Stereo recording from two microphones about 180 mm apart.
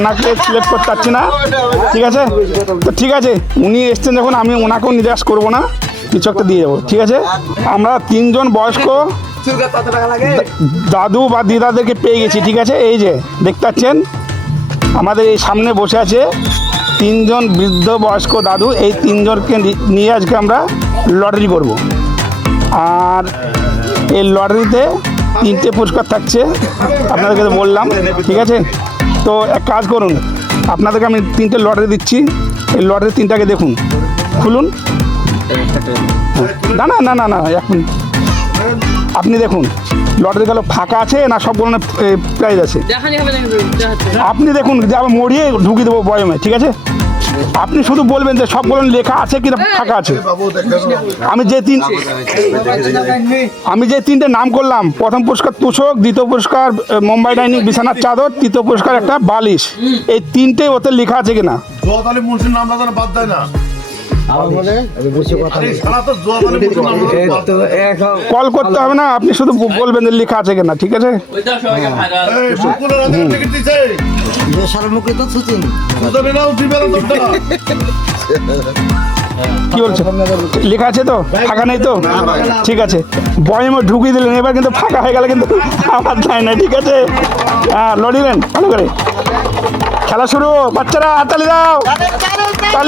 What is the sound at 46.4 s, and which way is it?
Speech, 5° left (ahead or behind).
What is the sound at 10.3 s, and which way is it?
Speech, centre (ahead or behind).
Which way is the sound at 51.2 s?
Centre (ahead or behind).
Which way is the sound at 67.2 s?
65° left (ahead or behind).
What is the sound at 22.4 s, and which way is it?
Music, centre (ahead or behind).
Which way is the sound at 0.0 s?
5° left (ahead or behind).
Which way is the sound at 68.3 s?
Centre (ahead or behind).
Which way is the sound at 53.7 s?
5° left (ahead or behind).